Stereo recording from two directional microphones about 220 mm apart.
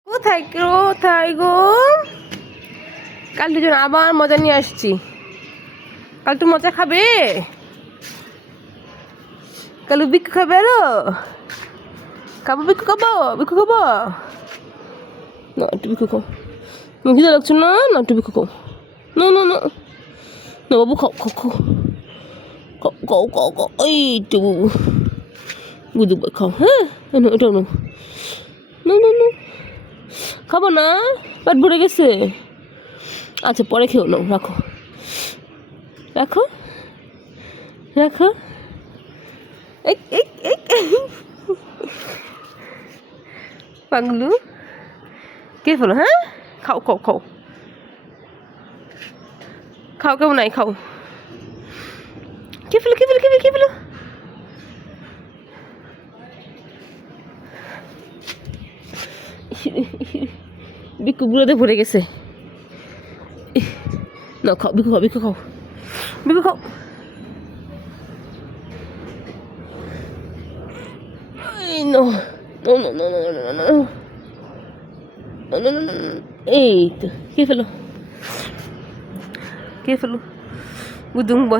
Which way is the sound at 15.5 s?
25° left (ahead or behind).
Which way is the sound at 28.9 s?
25° left (ahead or behind).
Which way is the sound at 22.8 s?
30° left (ahead or behind).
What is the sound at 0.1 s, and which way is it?
A child's voice, 10° left (ahead or behind).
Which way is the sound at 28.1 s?
25° left (ahead or behind).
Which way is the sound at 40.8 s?
10° left (ahead or behind).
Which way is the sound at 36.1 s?
30° left (ahead or behind).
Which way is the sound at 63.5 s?
45° left (ahead or behind).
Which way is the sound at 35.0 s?
25° left (ahead or behind).